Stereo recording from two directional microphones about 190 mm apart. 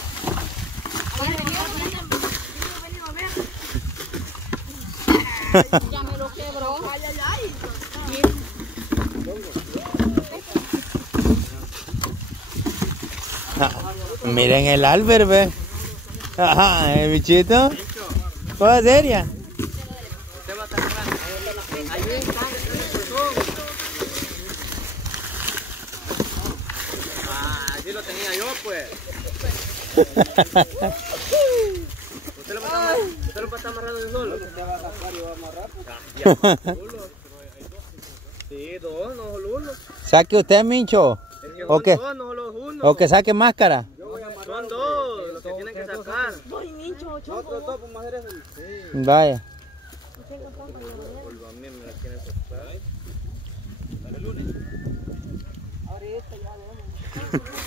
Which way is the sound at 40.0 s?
25° right (ahead or behind).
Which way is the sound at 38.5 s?
Centre (ahead or behind).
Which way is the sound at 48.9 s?
20° right (ahead or behind).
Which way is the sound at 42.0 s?
5° right (ahead or behind).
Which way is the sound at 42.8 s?
25° right (ahead or behind).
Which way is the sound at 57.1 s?
20° right (ahead or behind).